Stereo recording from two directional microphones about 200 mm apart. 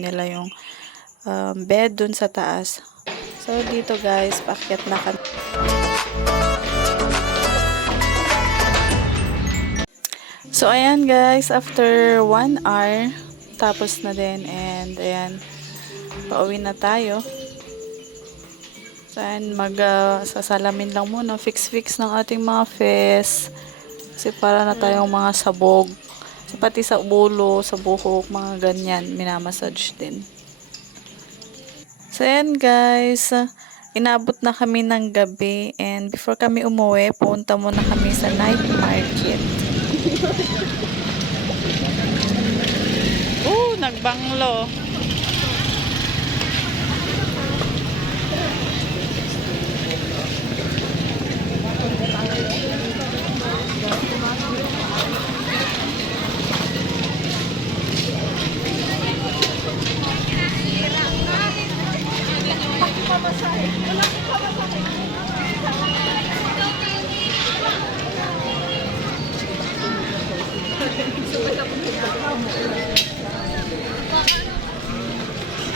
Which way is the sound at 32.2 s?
55° right (ahead or behind).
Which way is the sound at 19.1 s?
45° right (ahead or behind).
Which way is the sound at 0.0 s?
50° right (ahead or behind).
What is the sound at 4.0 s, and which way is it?
Speech, 40° right (ahead or behind).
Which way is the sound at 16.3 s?
45° right (ahead or behind).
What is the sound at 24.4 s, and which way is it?
Speech, 50° right (ahead or behind).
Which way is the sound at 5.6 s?
Centre (ahead or behind).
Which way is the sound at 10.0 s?
50° right (ahead or behind).